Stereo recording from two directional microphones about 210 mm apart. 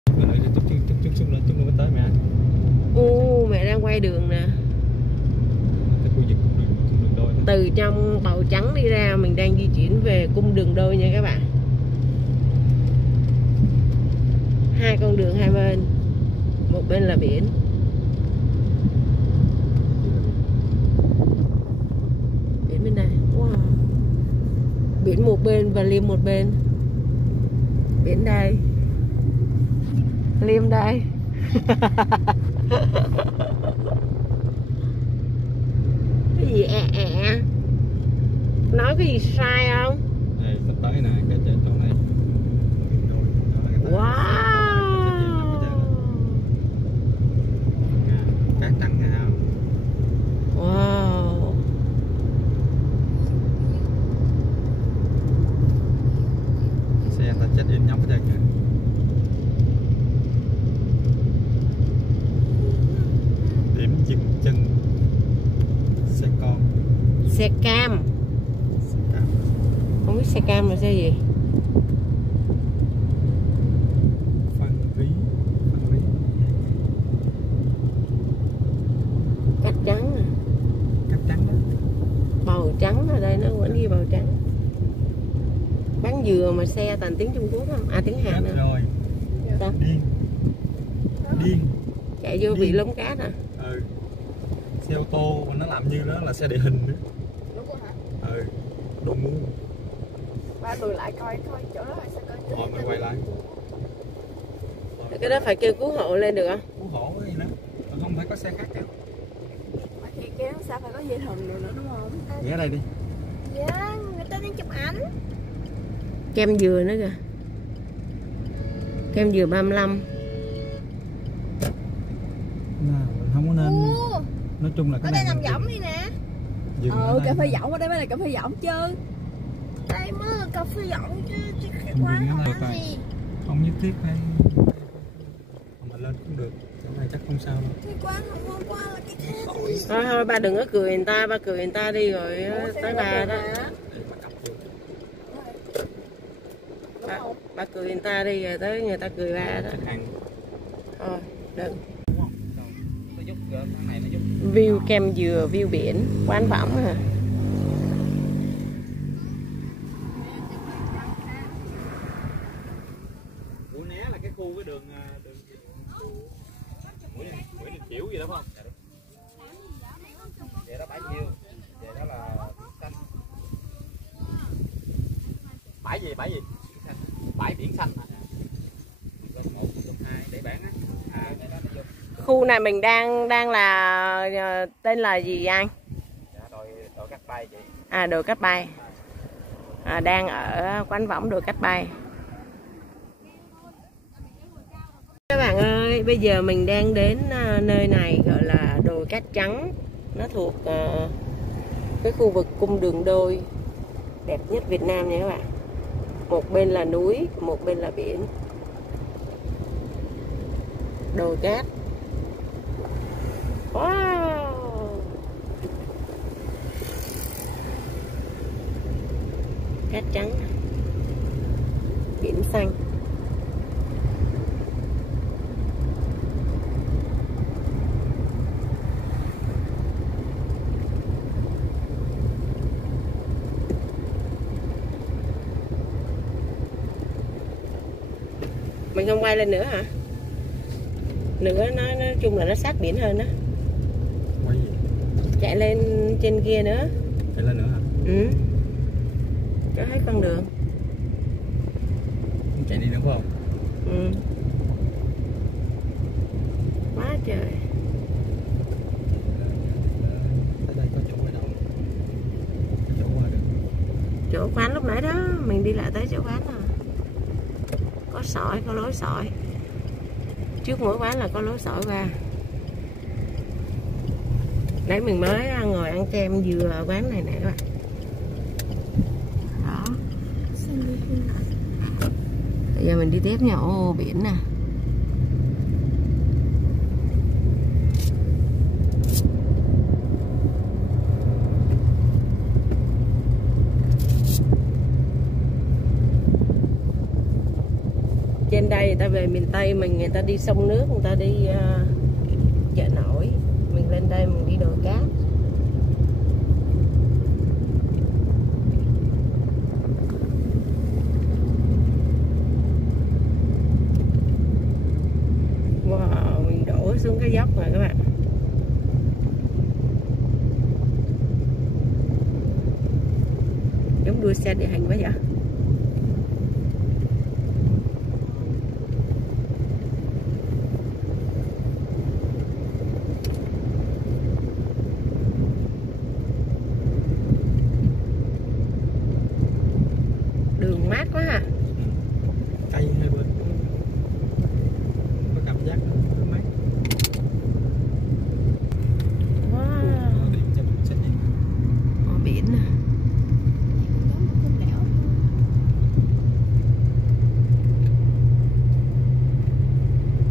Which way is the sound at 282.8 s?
20° right (ahead or behind).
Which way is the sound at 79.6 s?
10° left (ahead or behind).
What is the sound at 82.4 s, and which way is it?
Vehicle, 5° left (ahead or behind).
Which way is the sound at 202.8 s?
15° right (ahead or behind).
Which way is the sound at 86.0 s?
5° left (ahead or behind).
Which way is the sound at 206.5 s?
5° right (ahead or behind).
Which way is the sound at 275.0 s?
Centre (ahead or behind).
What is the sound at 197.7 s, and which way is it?
Speech, 5° left (ahead or behind).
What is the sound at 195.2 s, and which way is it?
Speech, 5° left (ahead or behind).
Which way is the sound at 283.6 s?
Centre (ahead or behind).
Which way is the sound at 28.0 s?
15° right (ahead or behind).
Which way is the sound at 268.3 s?
Centre (ahead or behind).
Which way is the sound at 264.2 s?
5° right (ahead or behind).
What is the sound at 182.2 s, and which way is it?
Speech, centre (ahead or behind).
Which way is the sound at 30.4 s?
5° right (ahead or behind).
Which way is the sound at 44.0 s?
Centre (ahead or behind).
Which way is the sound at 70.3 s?
Centre (ahead or behind).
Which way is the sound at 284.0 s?
20° right (ahead or behind).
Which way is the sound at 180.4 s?
50° left (ahead or behind).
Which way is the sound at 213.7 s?
Centre (ahead or behind).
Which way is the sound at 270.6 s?
5° left (ahead or behind).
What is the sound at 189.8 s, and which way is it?
Speech, 5° left (ahead or behind).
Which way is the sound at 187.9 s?
10° left (ahead or behind).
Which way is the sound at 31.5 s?
Centre (ahead or behind).